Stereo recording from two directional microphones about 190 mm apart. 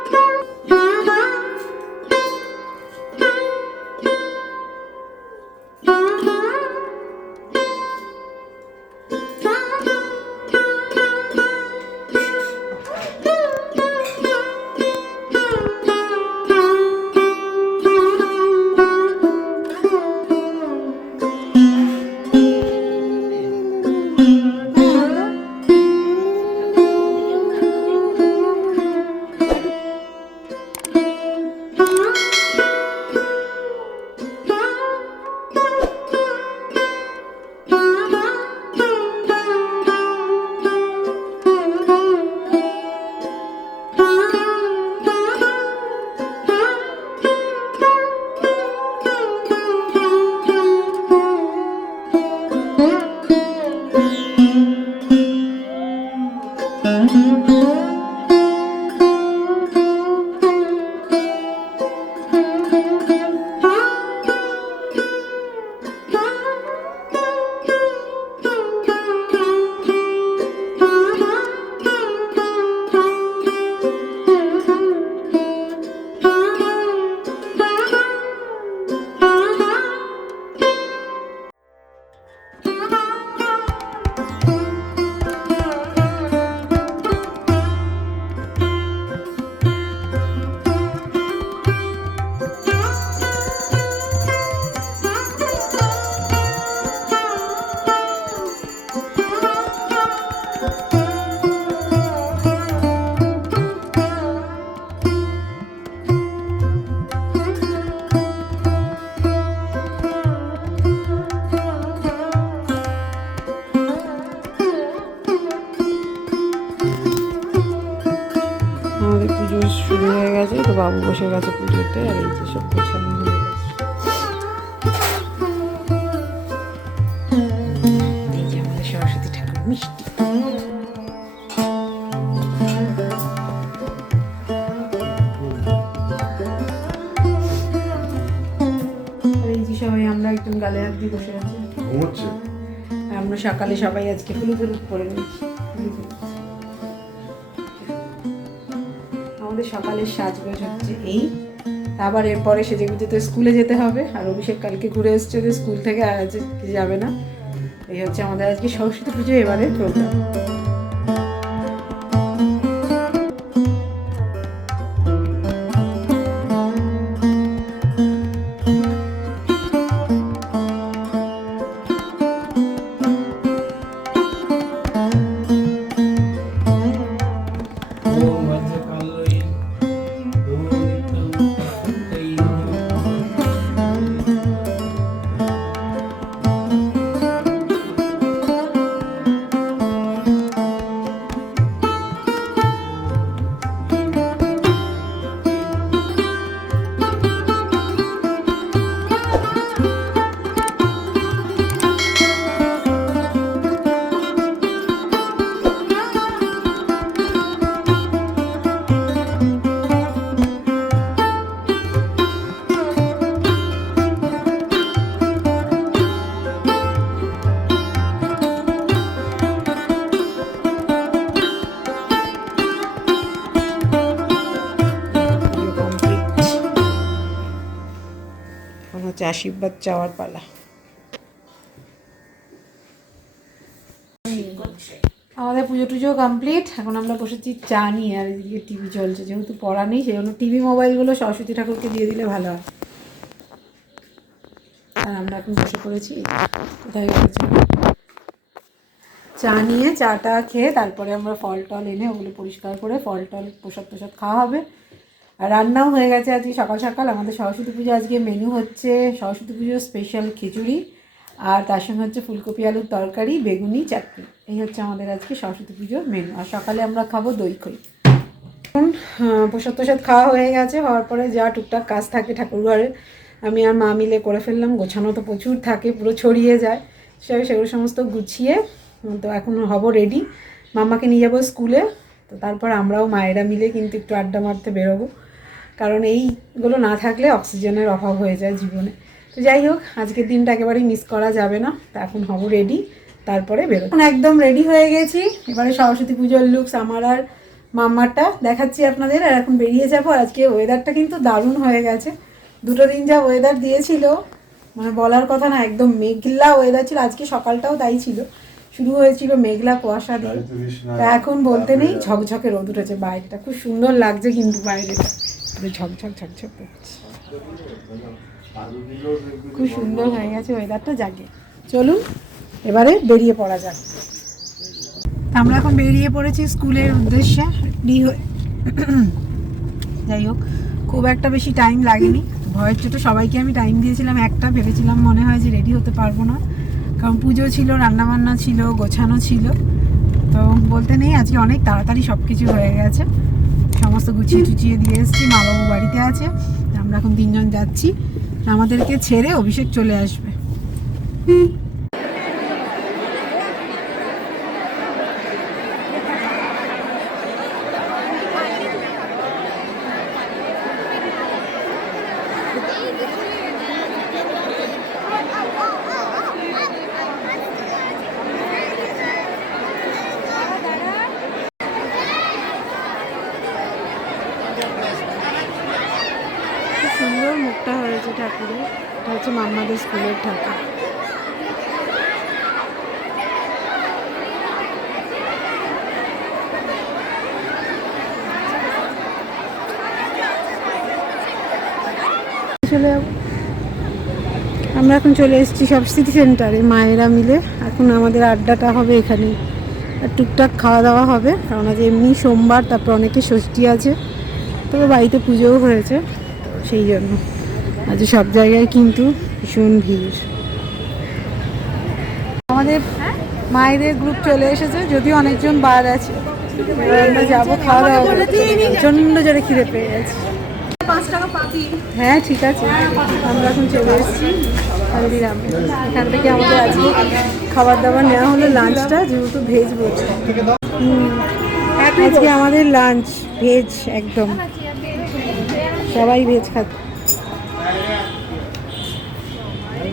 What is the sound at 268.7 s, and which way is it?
A woman's voice, 5° right (ahead or behind).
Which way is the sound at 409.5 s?
15° right (ahead or behind).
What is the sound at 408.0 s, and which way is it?
Speech, 20° right (ahead or behind).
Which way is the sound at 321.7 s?
25° right (ahead or behind).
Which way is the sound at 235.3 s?
Centre (ahead or behind).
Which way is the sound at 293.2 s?
5° right (ahead or behind).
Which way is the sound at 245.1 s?
20° right (ahead or behind).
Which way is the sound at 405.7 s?
10° right (ahead or behind).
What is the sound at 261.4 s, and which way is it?
A woman's voice, 10° right (ahead or behind).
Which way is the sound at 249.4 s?
15° right (ahead or behind).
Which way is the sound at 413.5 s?
10° left (ahead or behind).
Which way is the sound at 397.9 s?
10° right (ahead or behind).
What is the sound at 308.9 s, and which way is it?
A woman's voice, 15° right (ahead or behind).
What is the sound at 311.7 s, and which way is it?
A woman's voice, 10° right (ahead or behind).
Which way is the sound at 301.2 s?
10° right (ahead or behind).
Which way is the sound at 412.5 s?
10° left (ahead or behind).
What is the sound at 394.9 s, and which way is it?
A woman's voice, 5° right (ahead or behind).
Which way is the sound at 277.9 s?
5° right (ahead or behind).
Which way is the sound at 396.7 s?
25° right (ahead or behind).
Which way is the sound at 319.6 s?
Centre (ahead or behind).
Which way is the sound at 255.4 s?
10° right (ahead or behind).